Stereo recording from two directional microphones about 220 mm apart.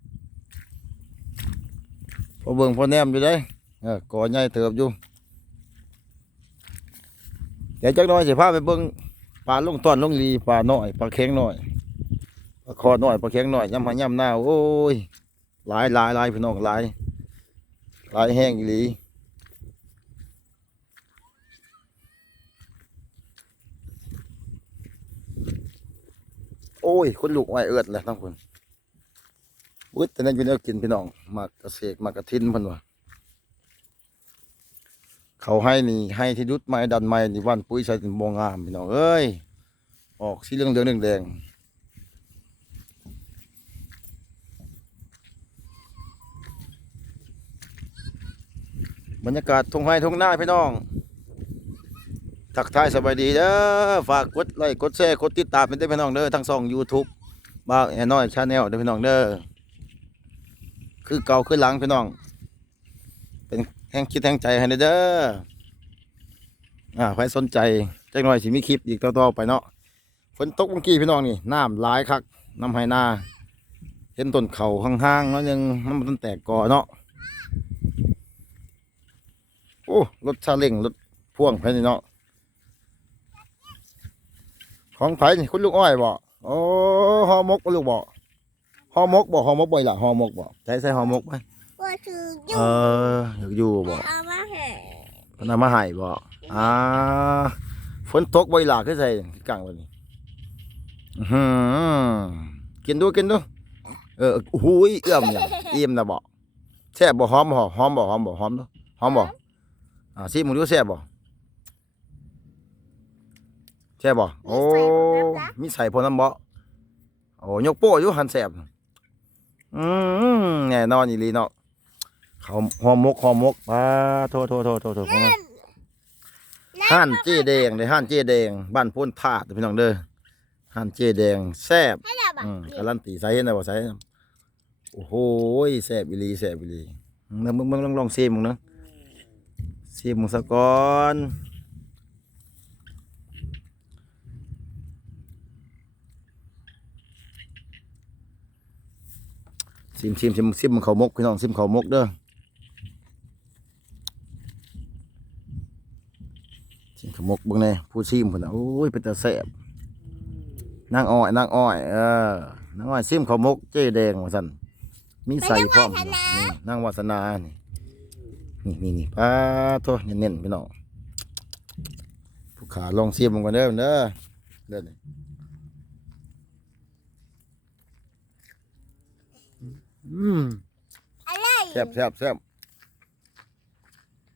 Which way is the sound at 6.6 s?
45° left (ahead or behind).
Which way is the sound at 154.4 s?
25° left (ahead or behind).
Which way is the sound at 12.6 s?
10° right (ahead or behind).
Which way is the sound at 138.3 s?
Centre (ahead or behind).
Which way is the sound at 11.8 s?
50° left (ahead or behind).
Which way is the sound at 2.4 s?
5° left (ahead or behind).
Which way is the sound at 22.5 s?
50° left (ahead or behind).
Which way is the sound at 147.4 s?
15° right (ahead or behind).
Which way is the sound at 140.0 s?
Centre (ahead or behind).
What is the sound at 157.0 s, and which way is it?
Speech, 15° right (ahead or behind).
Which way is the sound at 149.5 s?
10° right (ahead or behind).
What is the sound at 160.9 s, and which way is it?
Speech, 10° right (ahead or behind).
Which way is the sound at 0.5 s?
45° left (ahead or behind).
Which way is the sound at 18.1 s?
Centre (ahead or behind).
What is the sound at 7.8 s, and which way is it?
A man's voice, 10° right (ahead or behind).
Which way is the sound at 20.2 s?
50° left (ahead or behind).